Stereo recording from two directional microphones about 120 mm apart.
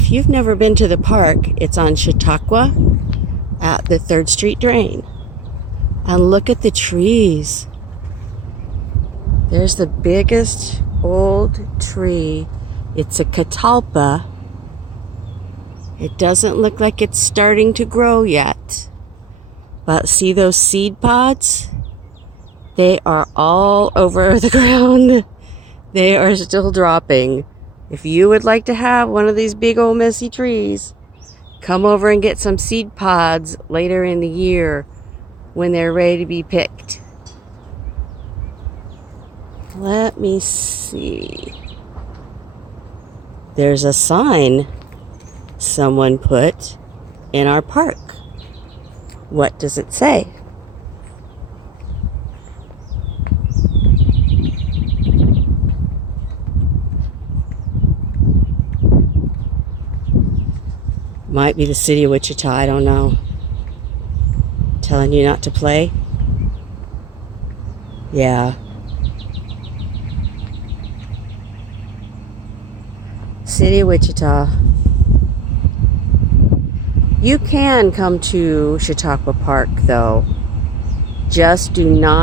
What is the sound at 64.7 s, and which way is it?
Speech, 70° right (ahead or behind).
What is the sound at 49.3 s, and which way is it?
Speech, 40° right (ahead or behind).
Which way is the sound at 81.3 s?
30° right (ahead or behind).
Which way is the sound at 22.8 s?
55° right (ahead or behind).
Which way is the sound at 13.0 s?
50° right (ahead or behind).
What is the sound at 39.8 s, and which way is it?
Speech, 40° right (ahead or behind).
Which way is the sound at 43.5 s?
60° right (ahead or behind).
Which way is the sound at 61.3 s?
65° right (ahead or behind).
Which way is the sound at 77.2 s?
30° right (ahead or behind).